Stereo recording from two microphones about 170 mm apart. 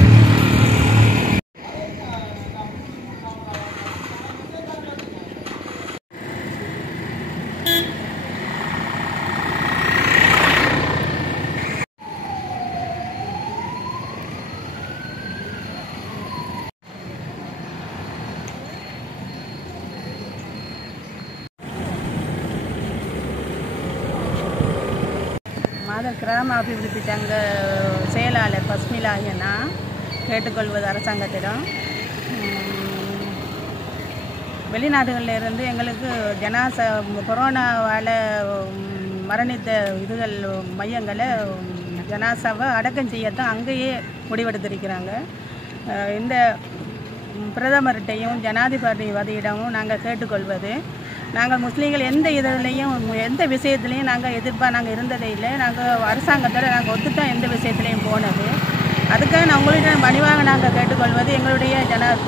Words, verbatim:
மாதர் கிராம அபிவிருத்தி சங்க செயலாளர் பஸ்மிலாகிய நான் கேட்டுக்கொள்வது அரசாங்கத்திடம், வெளிநாடுகளில் இருந்து எங்களுக்கு ஜனாசா கொரோனாவால் மரணித்த இதுகள் மையங்களை ஜனாசாவை அடக்கம் செய்யத்தான் அங்கேயே முடிவெடுத்திருக்கிறாங்க. இந்த பிரதமர்கிட்டையும் ஜனாதிபதியிடமும் நாங்கள் கேட்டுக்கொள்வது, நாங்கள் முஸ்லீம்கள் எந்த இதுலேயும் எந்த விஷயத்துலையும் நாங்கள் எதிர்ப்பாக நாங்கள் இருந்ததே இல்லை. நாங்கள் அரசாங்கத்தில் நாங்கள் ஒத்துத்தான் எந்த விஷயத்துலையும் போனது. அதுக்காக நான் உங்கள்கிட்ட பணிவாக நாங்கள் கேட்டுக்கொள்வது, எங்களுடைய ஜனா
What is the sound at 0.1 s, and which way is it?
Vehicle, 25° right (ahead or behind).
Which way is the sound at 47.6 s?
Centre (ahead or behind).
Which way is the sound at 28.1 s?
Centre (ahead or behind).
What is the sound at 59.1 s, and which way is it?
Speech, centre (ahead or behind).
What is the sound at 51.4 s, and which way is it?
Speech, centre (ahead or behind).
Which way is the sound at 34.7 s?
Centre (ahead or behind).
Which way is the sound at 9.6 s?
90° right.